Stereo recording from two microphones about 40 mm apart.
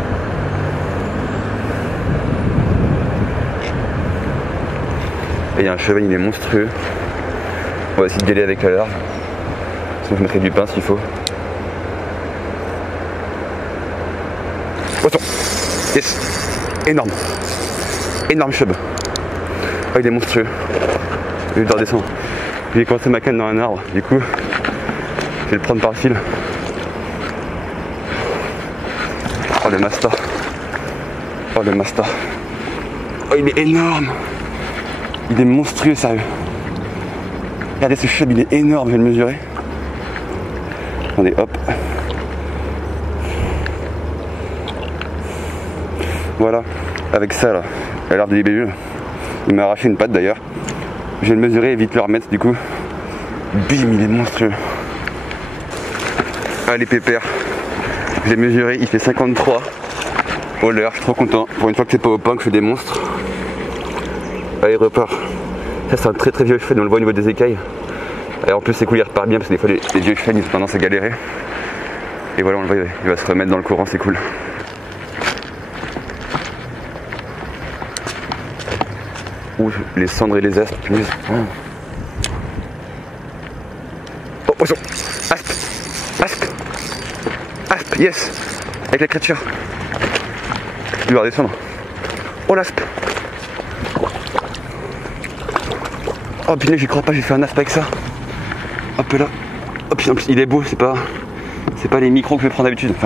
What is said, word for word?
Et il y a un cheval, il est monstrueux. On va essayer d'y aller avec la large. Sinon je mettrai du pain s'il faut. Attention. Yes. Énorme. Énorme chub. Oh, il est monstrueux. Je vais redescendre. J'ai coincé ma canne dans un arbre. Du coup, je vais le prendre par le fil. Oh le master. Oh le master. Oh il est énorme. Il est monstrueux, sérieux. Regardez ce chub, il est énorme, je vais le mesurer. Attendez, hop. Voilà, avec ça là, il a l'air des libellules. Il m'a arraché une patte d'ailleurs. Je vais le mesurer et vite le remettre du coup. Bim, il est monstrueux. Allez pépère. J'ai mesuré, il fait cinquante-trois. Oh l'air, je suis trop content. Pour une fois que c'est pas au pain que je fais des monstres. Allez, repart. Ça c'est un très très vieux chêne, on le voit au niveau des écailles. Et en plus c'est cool, il repart bien parce que des fois les, les vieux chênes ils ont tendance à galérer. Et voilà, on le voit, il va se remettre dans le courant, c'est cool. Ouh, les cendres et les aspes, punaise. Oh, oh attention. Aspe. Aspe. Aspe, yes. Avec la créature. Il va redescendre. Oh l'aspe. Oh punaise, j'y crois pas, j'ai fait un aspe avec ça. Hop là. Hop, il est beau, c'est pas. C'est pas les micros que je prends d'habitude. Enfin,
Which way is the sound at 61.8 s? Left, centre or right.
Right.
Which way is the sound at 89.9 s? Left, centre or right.
Centre.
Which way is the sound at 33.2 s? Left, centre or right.
Right.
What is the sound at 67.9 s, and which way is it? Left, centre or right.
Boat, centre.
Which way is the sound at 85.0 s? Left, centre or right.
Centre.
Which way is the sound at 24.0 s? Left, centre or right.
Centre.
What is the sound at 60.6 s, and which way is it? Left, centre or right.
Speech, right.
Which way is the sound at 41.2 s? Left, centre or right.
Right.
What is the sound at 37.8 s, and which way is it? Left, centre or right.
Speech, right.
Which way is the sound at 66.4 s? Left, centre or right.
Centre.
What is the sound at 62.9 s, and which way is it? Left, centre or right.
Boat, centre.